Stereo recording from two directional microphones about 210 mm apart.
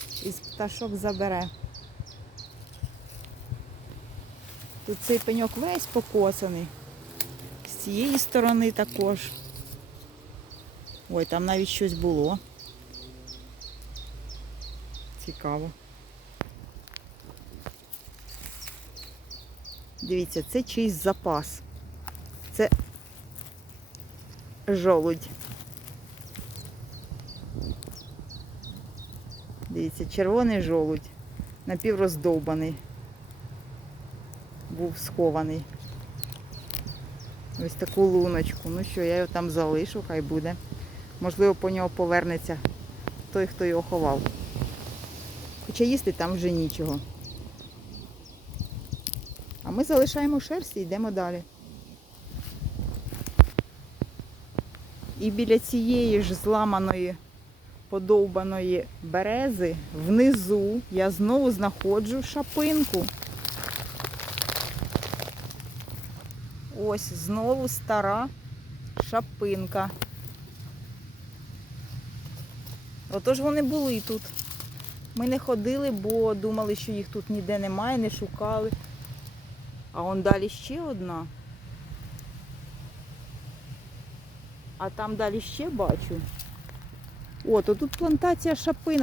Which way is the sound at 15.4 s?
40° right (ahead or behind).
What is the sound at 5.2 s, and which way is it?
Speech, 25° right (ahead or behind).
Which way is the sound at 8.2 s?
35° right (ahead or behind).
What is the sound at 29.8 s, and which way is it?
Speech, centre (ahead or behind).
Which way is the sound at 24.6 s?
Centre (ahead or behind).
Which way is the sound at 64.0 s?
10° left (ahead or behind).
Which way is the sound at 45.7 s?
Centre (ahead or behind).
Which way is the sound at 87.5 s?
5° right (ahead or behind).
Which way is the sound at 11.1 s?
35° right (ahead or behind).